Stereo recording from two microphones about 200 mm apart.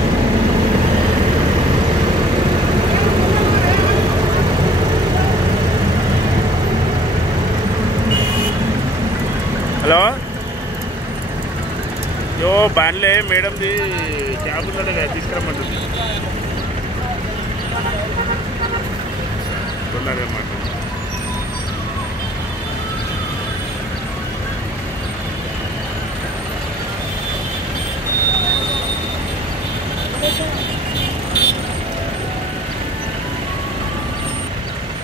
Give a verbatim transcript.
hello యో బాన్లే మేడంది cab ఉందంటే కదా తీసుకురమ్మంటుంది మాట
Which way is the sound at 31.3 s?
55° left (ahead or behind).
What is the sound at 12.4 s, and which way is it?
Vehicle, 15° left (ahead or behind).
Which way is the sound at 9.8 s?
20° left (ahead or behind).